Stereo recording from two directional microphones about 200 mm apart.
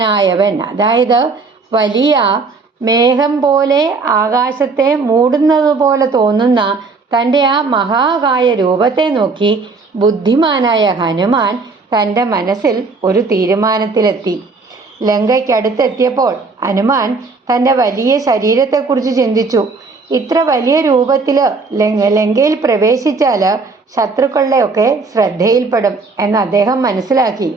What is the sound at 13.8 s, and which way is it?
A woman's voice, 20° right (ahead or behind).